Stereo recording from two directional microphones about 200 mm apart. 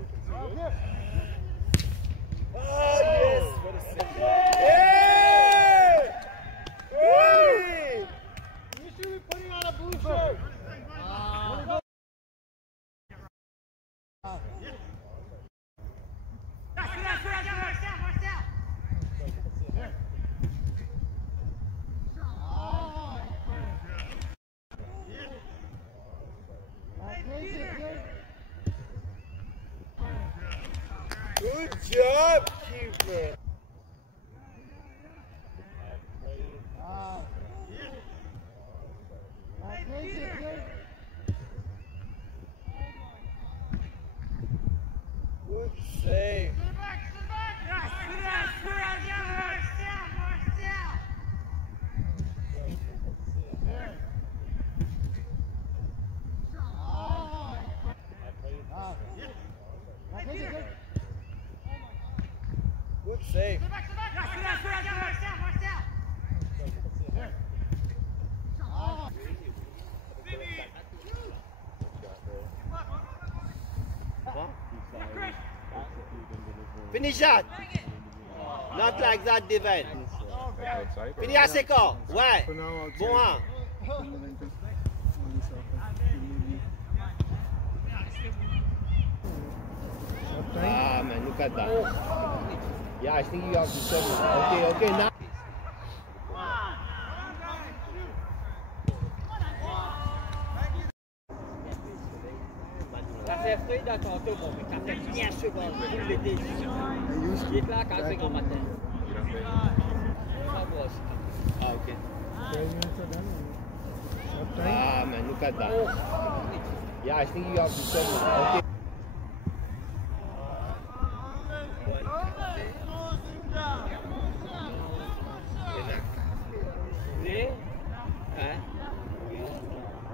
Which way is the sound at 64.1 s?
10° right (ahead or behind).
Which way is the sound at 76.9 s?
45° left (ahead or behind).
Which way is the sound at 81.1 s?
45° left (ahead or behind).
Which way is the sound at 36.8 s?
20° right (ahead or behind).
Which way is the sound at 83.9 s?
25° left (ahead or behind).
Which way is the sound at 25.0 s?
15° right (ahead or behind).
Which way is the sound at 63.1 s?
40° right (ahead or behind).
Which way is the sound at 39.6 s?
15° right (ahead or behind).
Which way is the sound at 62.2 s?
10° left (ahead or behind).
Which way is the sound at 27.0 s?
15° right (ahead or behind).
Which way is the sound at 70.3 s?
5° right (ahead or behind).